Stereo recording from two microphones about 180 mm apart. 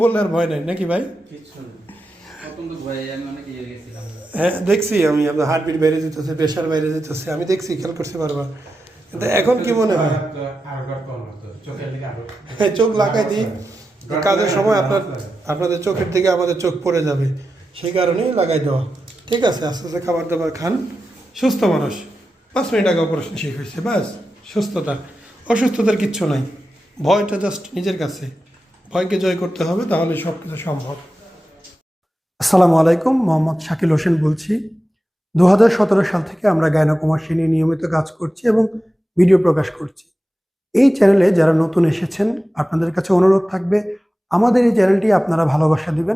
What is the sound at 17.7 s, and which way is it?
A man's voice, 30° right (ahead or behind).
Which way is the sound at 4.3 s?
10° right (ahead or behind).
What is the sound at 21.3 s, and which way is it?
Speech, centre (ahead or behind).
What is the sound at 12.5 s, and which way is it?
A man's voice, 25° right (ahead or behind).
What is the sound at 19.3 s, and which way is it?
Speech, 25° right (ahead or behind).